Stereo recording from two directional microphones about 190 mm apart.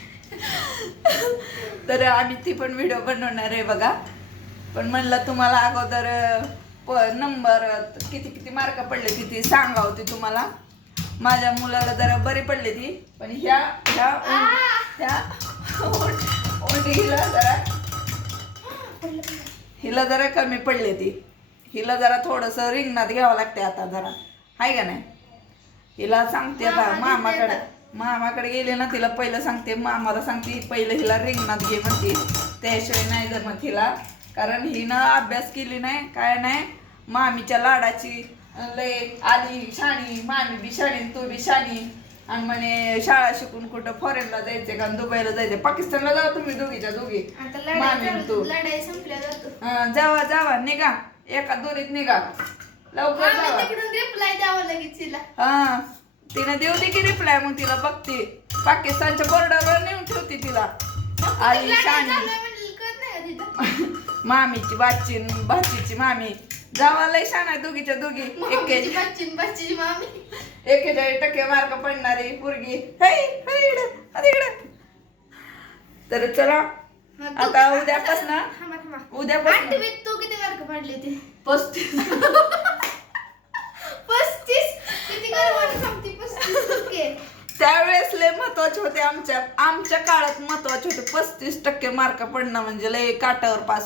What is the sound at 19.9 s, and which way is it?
A woman's voice, 10° left (ahead or behind).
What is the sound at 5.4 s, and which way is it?
A woman's voice, 10° left (ahead or behind).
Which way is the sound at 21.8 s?
10° left (ahead or behind).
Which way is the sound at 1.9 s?
5° left (ahead or behind).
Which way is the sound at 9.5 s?
10° left (ahead or behind).